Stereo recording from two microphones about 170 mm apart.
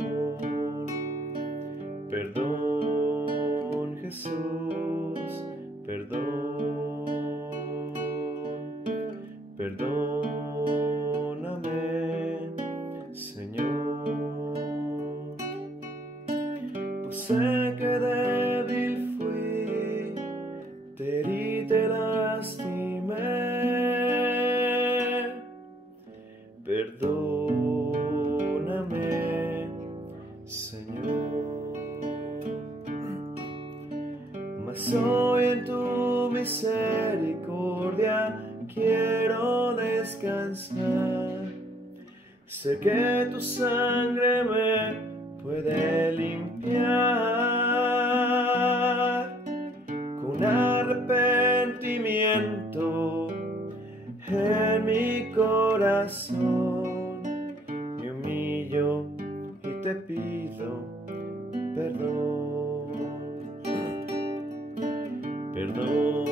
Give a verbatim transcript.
Perdón, Jesús, perdón, perdóname, Señor, pues sé que débil fui, te herí, te lastimé. Perdóname, Señor, mas hoy en tu misericordia quiero descansar. Sé que tu sangre me puede limpiar. Con arrepentimiento en mi corazón me humillo y te pido perdón. Perdón.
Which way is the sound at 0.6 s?
20° right (ahead or behind).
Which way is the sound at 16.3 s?
60° right (ahead or behind).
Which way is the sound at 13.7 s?
55° right (ahead or behind).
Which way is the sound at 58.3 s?
10° right (ahead or behind).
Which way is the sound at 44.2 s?
10° right (ahead or behind).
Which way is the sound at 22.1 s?
10° right (ahead or behind).